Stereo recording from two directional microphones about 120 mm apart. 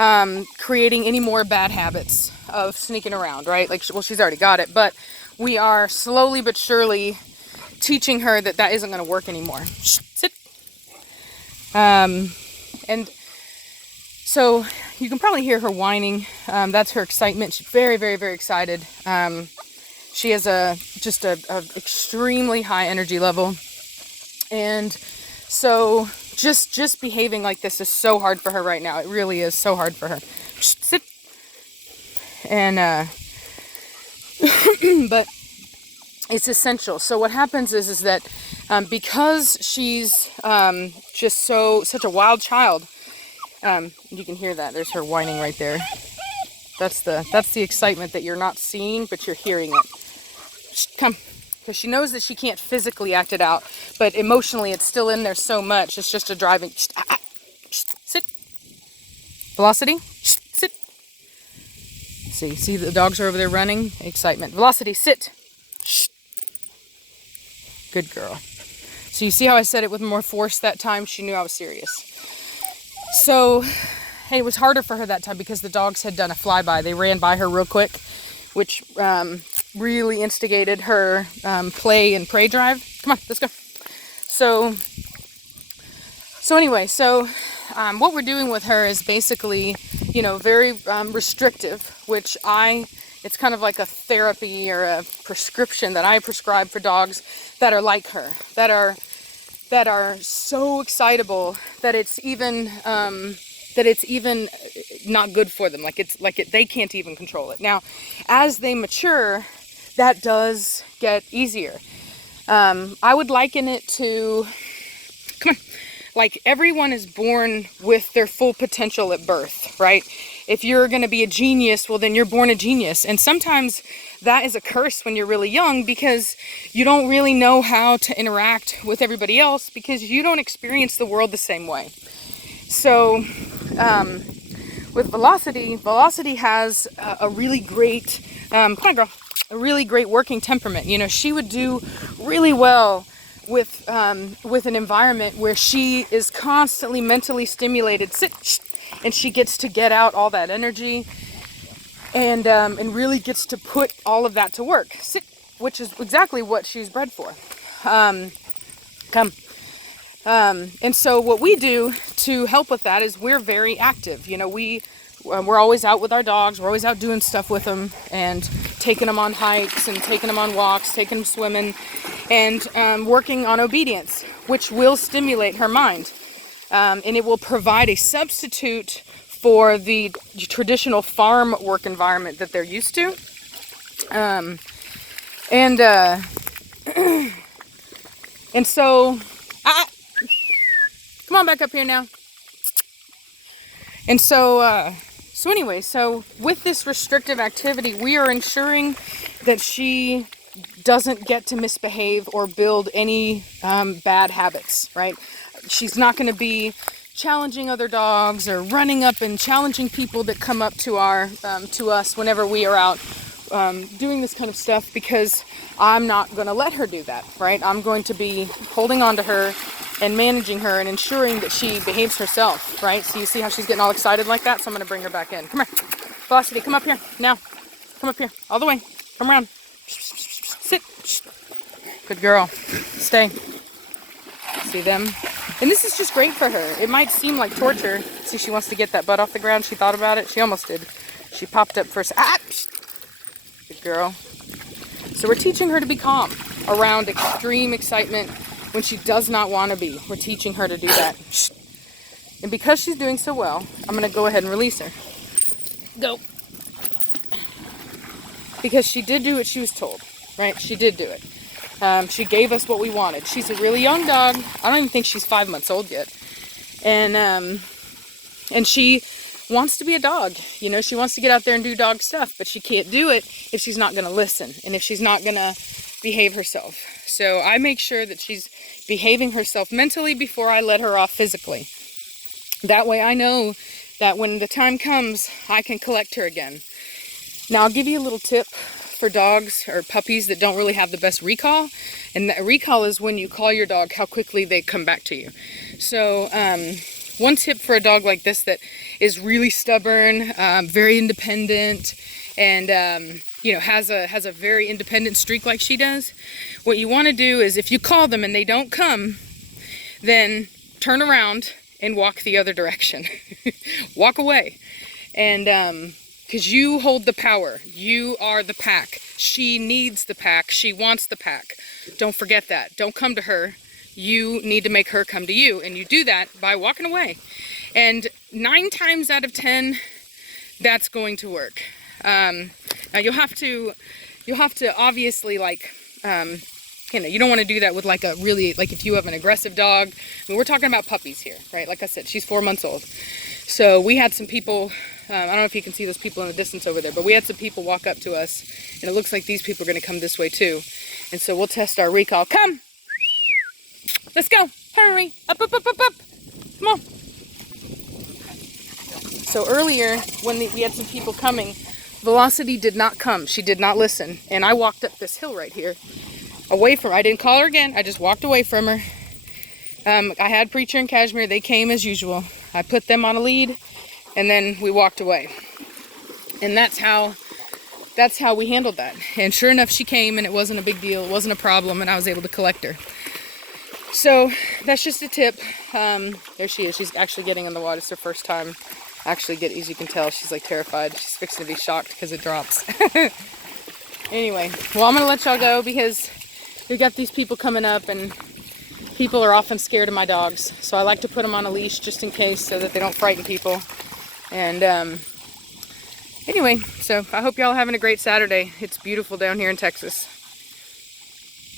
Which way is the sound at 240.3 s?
15° left (ahead or behind).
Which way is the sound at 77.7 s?
40° left (ahead or behind).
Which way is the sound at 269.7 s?
45° left (ahead or behind).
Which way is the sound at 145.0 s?
25° left (ahead or behind).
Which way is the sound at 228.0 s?
35° left (ahead or behind).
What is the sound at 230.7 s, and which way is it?
Speech, 90° left.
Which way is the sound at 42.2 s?
90° left.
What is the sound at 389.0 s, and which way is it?
Speech, 15° left (ahead or behind).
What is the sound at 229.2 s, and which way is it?
Speech, 90° left.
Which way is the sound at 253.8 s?
35° left (ahead or behind).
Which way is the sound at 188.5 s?
60° left (ahead or behind).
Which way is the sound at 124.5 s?
90° left.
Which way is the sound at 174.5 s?
80° left.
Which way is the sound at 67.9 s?
25° left (ahead or behind).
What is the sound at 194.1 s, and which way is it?
Speech, 90° left.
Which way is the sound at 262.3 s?
60° left (ahead or behind).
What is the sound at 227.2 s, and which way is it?
Speech, 50° left (ahead or behind).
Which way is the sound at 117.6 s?
90° left.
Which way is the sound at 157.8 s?
50° left (ahead or behind).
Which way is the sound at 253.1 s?
25° left (ahead or behind).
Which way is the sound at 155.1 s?
60° left (ahead or behind).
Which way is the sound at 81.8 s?
60° left (ahead or behind).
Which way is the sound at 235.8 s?
25° left (ahead or behind).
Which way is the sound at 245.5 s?
20° left (ahead or behind).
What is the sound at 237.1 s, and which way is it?
Speech, 15° left (ahead or behind).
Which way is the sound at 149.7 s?
40° left (ahead or behind).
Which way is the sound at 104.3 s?
55° left (ahead or behind).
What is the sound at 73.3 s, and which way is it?
Speech, 65° left (ahead or behind).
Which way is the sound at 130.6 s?
90° left.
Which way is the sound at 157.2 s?
35° left (ahead or behind).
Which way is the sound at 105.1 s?
75° left (ahead or behind).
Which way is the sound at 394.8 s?
20° left (ahead or behind).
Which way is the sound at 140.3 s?
65° left (ahead or behind).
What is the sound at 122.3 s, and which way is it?
Speech, 65° left (ahead or behind).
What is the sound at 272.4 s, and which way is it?
Speech, 55° left (ahead or behind).